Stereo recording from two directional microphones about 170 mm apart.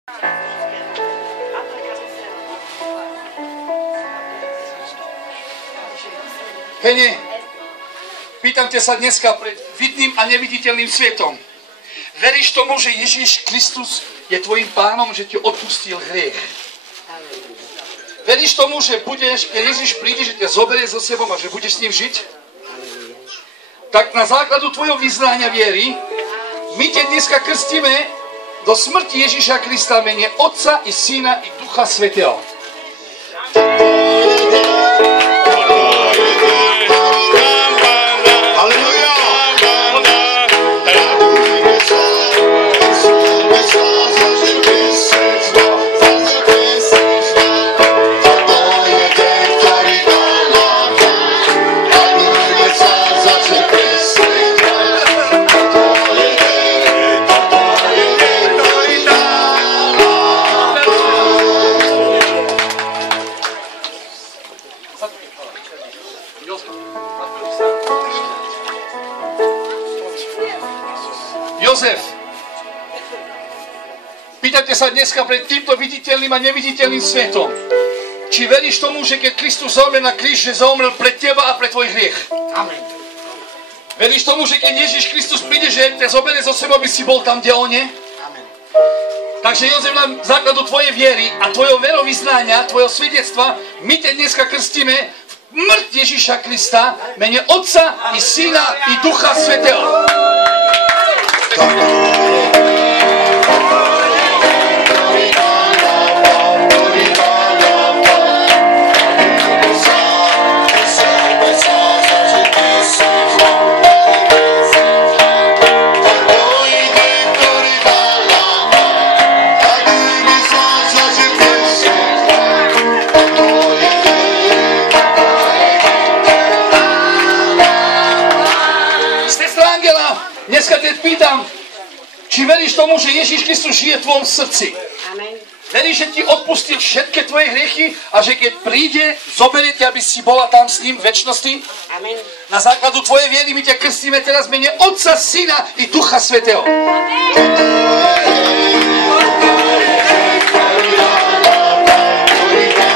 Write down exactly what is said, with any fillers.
Hene, pýtam ťa sa dneska pred vidným a neviditeľným svetom. Veríš tomu, že Ježíš Kristus je tvojim pánom, že ti odpustil hriech? Veríš tomu, že budeš, keď Ježíš príde, že ťa zoberie so sebou a že budeš s ním žiť? Tak na základu tvojho vyznania viery my ťa dneska krstíme do smrti Ježíša Krista v mene Otca i Syna i Ducha Svätého. Jozef, pýtate sa dneska pred týmto viditeľným a neviditeľným svetom, či veríš tomu, že keď Kristus zomrel na kríž, že zomrel pre teba a pre tvoj hriech? Amen. Veríš tomu, že keď Ježíš Kristus príde, že ťa zoberie zo sebou, aby si bol tam, kde on je? Amen. Takže Jozef, na základu tvojej viery a tvojho verovyznania, tvojho svedectva, my ťa dneska krstíme v smrť Ježíša Krista, mene Otca i Syna i Ducha Svätého. Dneska te pýtam, či veríš tomu, že Ježíš Kristus žije v tvojom srdci? Amen. Veríš, že ti odpustil všetky tvoje hriechy a že keď príde, zoberie ťa, aby si bola tam s ním v večnosti? Amen. Na základu tvojej viery my ťa krstíme teraz v mene Otca, Syna i Ducha Svätého. Amen.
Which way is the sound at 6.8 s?
55° left (ahead or behind).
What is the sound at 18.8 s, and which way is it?
Speech, 50° left (ahead or behind).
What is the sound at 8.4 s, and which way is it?
Speech, 50° left (ahead or behind).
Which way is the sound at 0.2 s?
45° left (ahead or behind).